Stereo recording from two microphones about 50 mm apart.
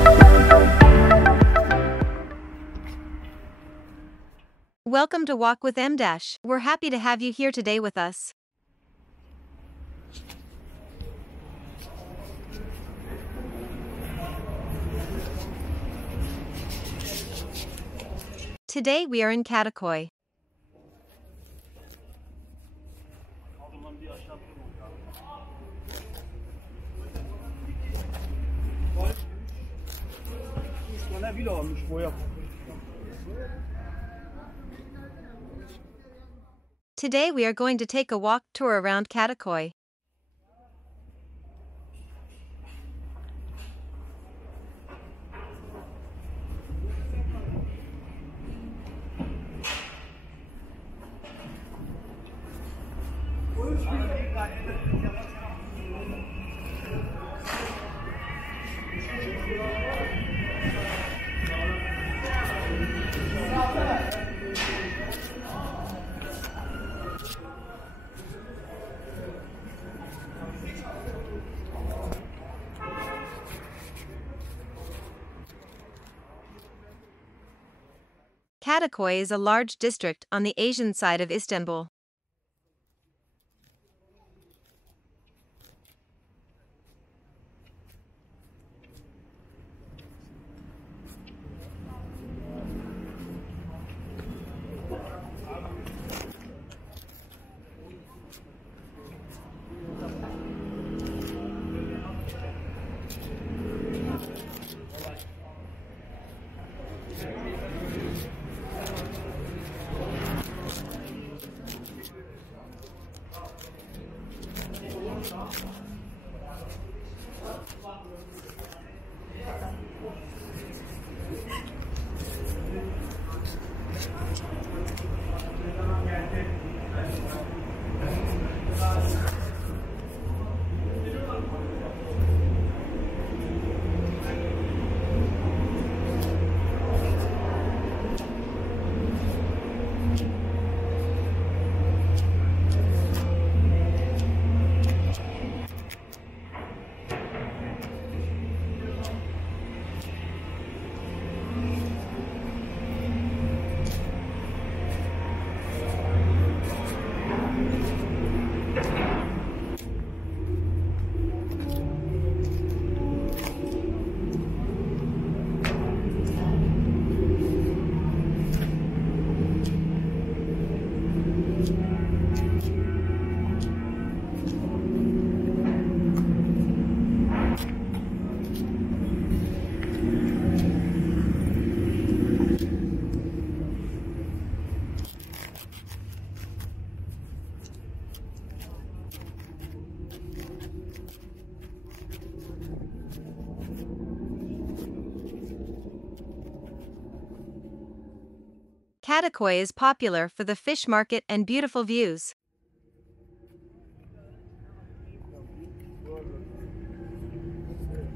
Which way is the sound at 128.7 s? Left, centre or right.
Right.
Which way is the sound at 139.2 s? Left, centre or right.
Left.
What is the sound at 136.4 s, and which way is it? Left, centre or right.
Vehicle, centre.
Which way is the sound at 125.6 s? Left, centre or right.
Centre.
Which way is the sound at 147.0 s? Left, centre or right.
Centre.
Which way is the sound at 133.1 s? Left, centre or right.
Centre.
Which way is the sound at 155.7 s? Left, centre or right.
Centre.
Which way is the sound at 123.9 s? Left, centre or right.
Right.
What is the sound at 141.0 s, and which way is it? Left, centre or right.
Vehicle, left.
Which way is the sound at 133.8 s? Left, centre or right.
Left.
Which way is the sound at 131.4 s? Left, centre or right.
Centre.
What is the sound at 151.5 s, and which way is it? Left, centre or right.
Vehicle, left.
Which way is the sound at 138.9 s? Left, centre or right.
Centre.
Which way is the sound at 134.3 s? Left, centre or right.
Centre.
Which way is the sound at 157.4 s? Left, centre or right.
Centre.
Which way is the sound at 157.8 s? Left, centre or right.
Centre.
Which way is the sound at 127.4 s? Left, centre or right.
Centre.